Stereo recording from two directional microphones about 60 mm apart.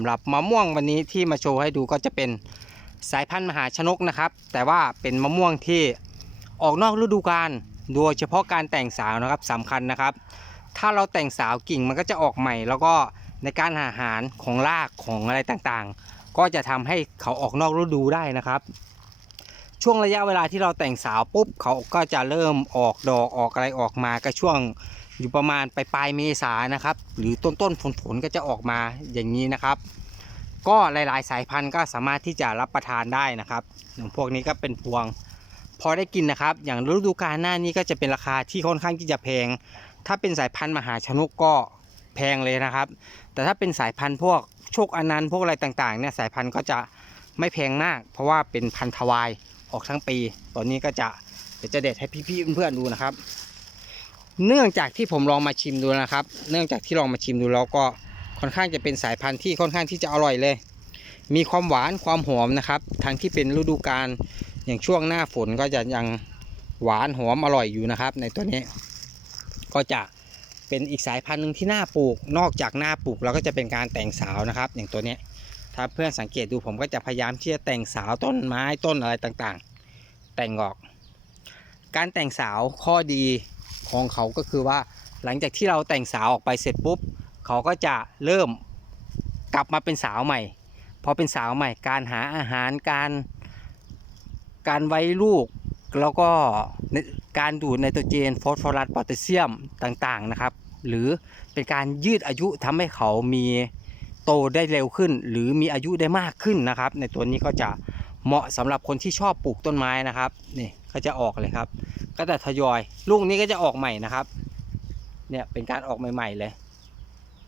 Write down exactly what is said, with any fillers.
สำหรับมะม่วงวันนี้ที่มาโชว์ให้ดูก็จะเป็นสายพันธุ์มหาชนกนะครับแต่ว่าเป็นมะม่วงที่ออกนอกฤดูกาลโดยเฉพาะการแต่งสาวนะครับสำคัญนะครับถ้าเราแต่งสาวกิ่งมันก็จะออกใหม่แล้วก็ในการหาอาหารของรากของอะไรต่างๆก็จะทำให้เขาออกนอกฤดูได้นะครับช่วงระยะเวลาที่เราแต่งสาวปุ๊บเขาก็จะเริ่มออกดอกออกอะไรออกมาก็ช่วงอยู่ประมาณปลายปลายเมษานะครับหรือต้นต้นฝนฝนก็จะออกมาอย่างนี้นะครับก็หลายๆสายพันธุ์ก็สามารถที่จะรับประทานได้นะครับอย่างพวกนี้ก็เป็นพวงพอได้กินนะครับอย่างฤดูกาลหน้านี้ก็จะเป็นราคาที่ค่อนข้างที่จะแพงถ้าเป็นสายพันธุ์มหาชนกก็แพงเลยนะครับแต่ถ้าเป็นสายพันธุ์พวกโชคอนันต์พวกอะไรต่างๆเนี่ยสายพันธุ์ก็จะไม่แพงมากเพราะว่าเป็นพันธุ์ทวายออกทั้งปีตอนนี้ก็จะเดี๋ยวจะเด็ดให้พี่ๆเพื่อนๆดูนะครับเนื่องจากที่ผมลองมาชิมดูนะครับเนื่องจากที่ลองมาชิมดูแล้วก็ค่อนข้างจะเป็นสายพันธุ์ที่ค่อนข้างที่จะอร่อยเลยมีความหวานความหอมนะครับทั้งที่เป็นฤดูกาลอย่างช่วงหน้าฝนก็จะยังหวานหอมอร่อยอยู่นะครับในตัวนี้ก็จะเป็นอีกสายพันธุ์หนึ่งที่น่าปลูกนอกจากหน้าปลูกเราก็จะเป็นการแต่งสาวนะครับอย่างตัวนี้ถ้าเพื่อนสังเกตดูผมก็จะพยายามที่จะแต่งสาวต้นไม้ต้นอะไรต่างๆแต่งออกการแต่งสาวข้อดีของเขาก็คือว่าหลังจากที่เราแต่งสาวออกไปเสร็จปุ๊บเขาก็จะเริ่มกลับมาเป็นสาวใหม่พอเป็นสาวใหม่การหาอาหารการการไว้ลูกแล้วก็การดูดไนโตรเจนฟอสฟอรัสโพแทสเซียมต่างๆนะครับหรือเป็นการยืดอายุทำให้เขามีโตได้เร็วขึ้นหรือมีอายุได้มากขึ้นนะครับในตัวนี้ก็จะเหมาะสำหรับคนที่ชอบปลูกต้นไม้นะครับนี่ก็จะออกเลยครับก็จะทยอยลูกนี้ก็จะออกใหม่นะครับเนี่ยเป็นการออกใหม่ๆเลย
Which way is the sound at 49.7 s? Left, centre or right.
Centre.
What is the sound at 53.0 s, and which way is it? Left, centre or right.
Speech, right.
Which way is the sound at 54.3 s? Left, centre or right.
Left.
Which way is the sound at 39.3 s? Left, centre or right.
Centre.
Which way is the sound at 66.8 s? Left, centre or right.
Centre.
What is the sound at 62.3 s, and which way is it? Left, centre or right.
Speech, centre.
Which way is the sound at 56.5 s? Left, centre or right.
Centre.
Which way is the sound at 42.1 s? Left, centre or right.
Centre.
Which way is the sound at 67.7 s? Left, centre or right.
Centre.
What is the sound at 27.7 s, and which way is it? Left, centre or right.
Speech, centre.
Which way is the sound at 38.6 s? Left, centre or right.
Centre.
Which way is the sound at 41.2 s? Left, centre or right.
Left.